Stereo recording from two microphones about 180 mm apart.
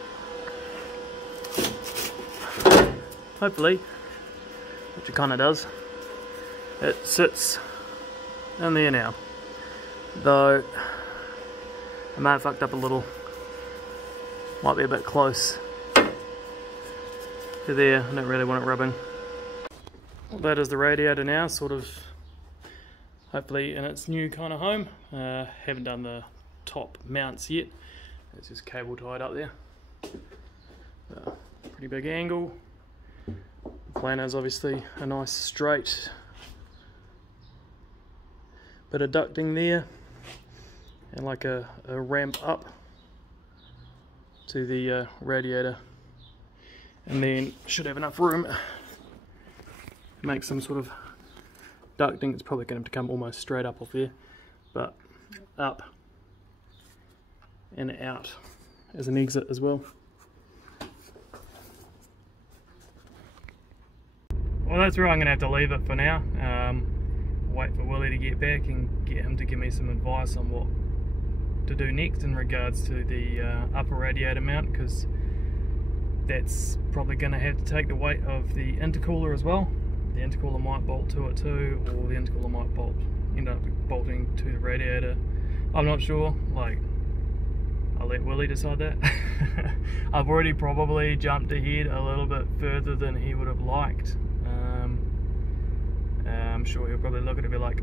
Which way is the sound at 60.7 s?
35° left (ahead or behind).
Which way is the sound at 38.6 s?
25° left (ahead or behind).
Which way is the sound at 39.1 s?
25° left (ahead or behind).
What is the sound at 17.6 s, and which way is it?
Speech, 5° left (ahead or behind).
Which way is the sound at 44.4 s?
30° left (ahead or behind).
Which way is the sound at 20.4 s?
15° left (ahead or behind).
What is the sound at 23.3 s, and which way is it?
Speech, 30° left (ahead or behind).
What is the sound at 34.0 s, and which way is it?
Speech, 20° left (ahead or behind).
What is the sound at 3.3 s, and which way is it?
Speech, 10° left (ahead or behind).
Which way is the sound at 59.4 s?
50° left (ahead or behind).